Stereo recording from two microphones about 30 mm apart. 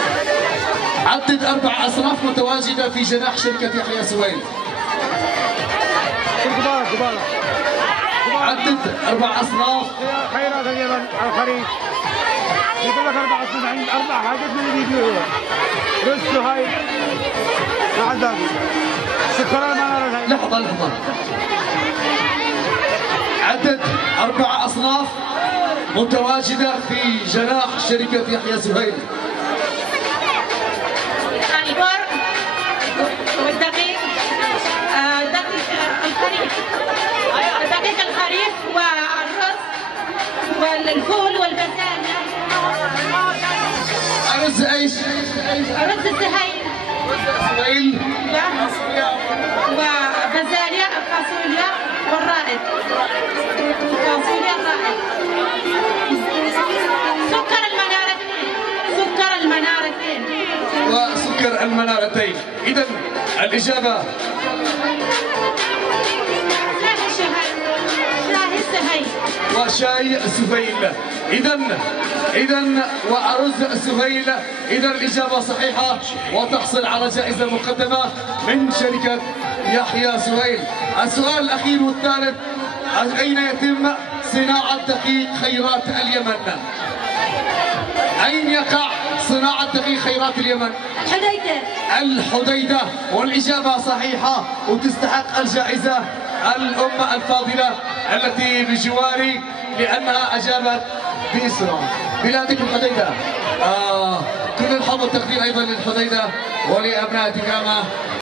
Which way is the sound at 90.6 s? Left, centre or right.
Left.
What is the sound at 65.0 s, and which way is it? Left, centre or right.
Music, left.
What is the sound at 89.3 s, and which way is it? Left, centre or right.
A man's voice, left.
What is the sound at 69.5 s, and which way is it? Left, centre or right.
A man's voice, left.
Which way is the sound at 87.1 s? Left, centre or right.
Left.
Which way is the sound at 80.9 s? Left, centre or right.
Left.